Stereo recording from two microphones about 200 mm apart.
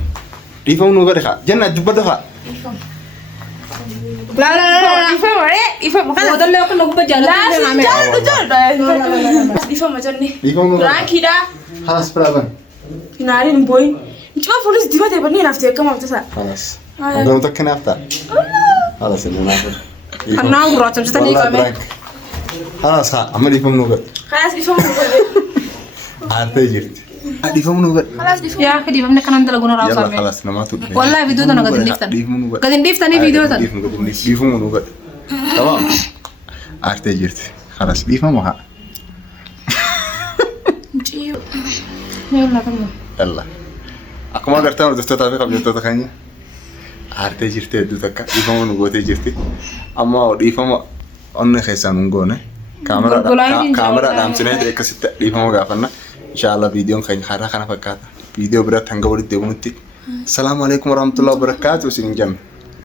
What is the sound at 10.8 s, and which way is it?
A woman's voice, 5° right (ahead or behind).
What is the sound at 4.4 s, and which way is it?
A woman's voice, 5° right (ahead or behind).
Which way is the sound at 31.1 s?
10° right (ahead or behind).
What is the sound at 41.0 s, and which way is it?
Whispering, 15° right (ahead or behind).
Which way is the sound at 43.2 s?
10° left (ahead or behind).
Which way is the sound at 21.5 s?
15° left (ahead or behind).